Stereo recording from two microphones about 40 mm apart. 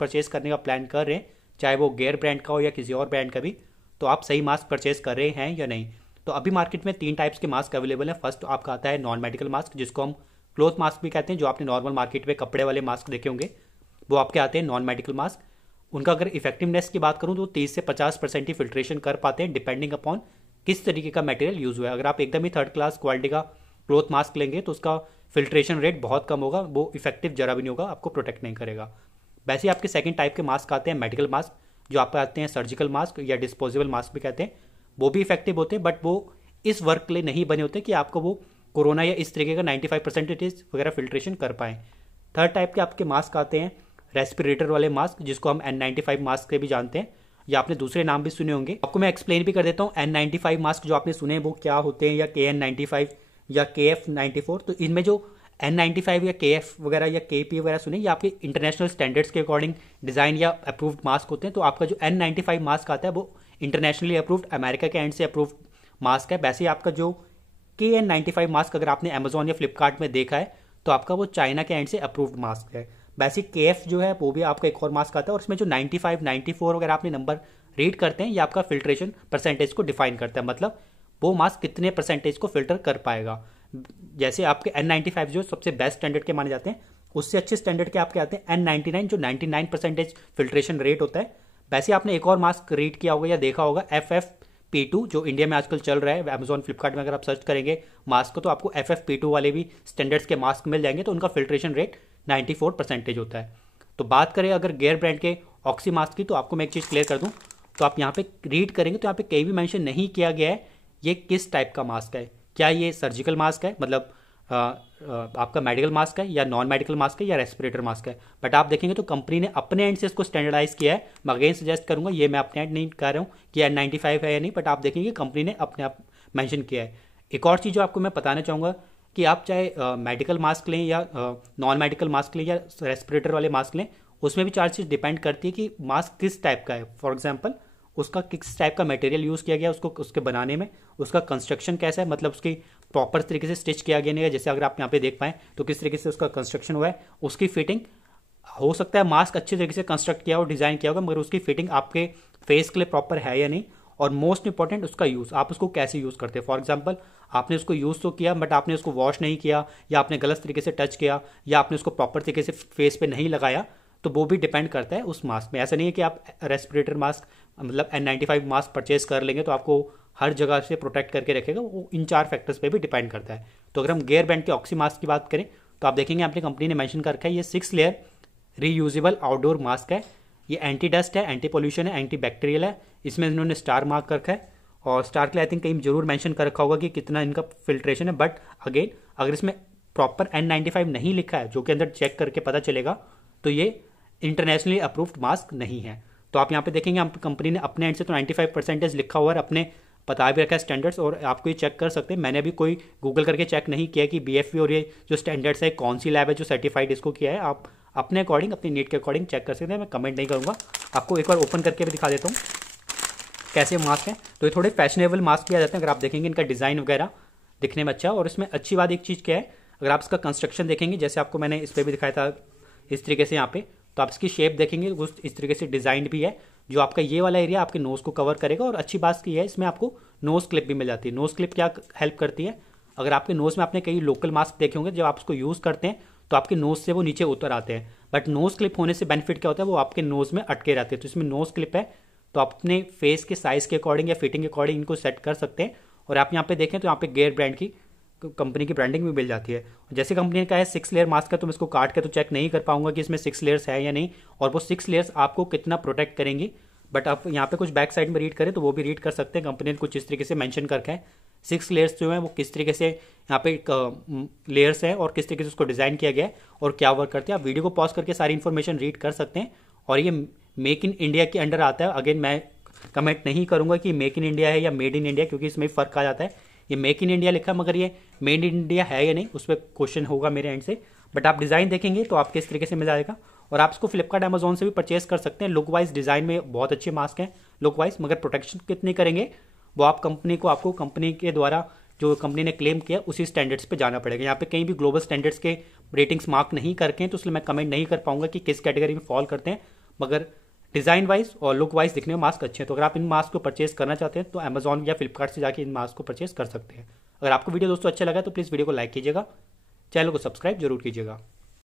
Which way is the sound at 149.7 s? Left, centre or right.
Left.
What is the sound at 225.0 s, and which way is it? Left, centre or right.
Speech, left.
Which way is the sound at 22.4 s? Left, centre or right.
Centre.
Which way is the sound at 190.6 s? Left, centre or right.
Left.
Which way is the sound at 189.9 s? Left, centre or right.
Left.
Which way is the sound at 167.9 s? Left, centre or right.
Centre.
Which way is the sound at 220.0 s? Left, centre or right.
Centre.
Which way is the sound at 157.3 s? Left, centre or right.
Centre.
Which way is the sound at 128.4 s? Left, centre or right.
Left.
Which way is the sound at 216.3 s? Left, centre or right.
Centre.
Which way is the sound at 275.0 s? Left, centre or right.
Right.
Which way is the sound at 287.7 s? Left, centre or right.
Centre.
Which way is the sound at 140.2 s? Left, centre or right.
Right.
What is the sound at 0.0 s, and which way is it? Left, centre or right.
Speech, centre.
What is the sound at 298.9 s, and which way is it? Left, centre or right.
Speech, left.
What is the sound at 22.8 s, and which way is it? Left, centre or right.
Speech, centre.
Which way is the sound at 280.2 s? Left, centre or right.
Left.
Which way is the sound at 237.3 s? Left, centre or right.
Centre.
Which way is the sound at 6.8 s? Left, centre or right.
Centre.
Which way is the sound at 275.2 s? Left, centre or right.
Right.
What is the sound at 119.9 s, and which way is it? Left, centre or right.
Speech, left.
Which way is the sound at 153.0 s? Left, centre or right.
Right.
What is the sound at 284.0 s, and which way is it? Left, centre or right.
Speech, centre.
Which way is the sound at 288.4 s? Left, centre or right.
Left.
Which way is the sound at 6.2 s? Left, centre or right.
Centre.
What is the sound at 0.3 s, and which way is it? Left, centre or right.
Speech, centre.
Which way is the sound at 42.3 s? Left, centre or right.
Right.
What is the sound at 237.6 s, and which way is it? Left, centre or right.
Speech, centre.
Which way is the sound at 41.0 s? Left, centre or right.
Left.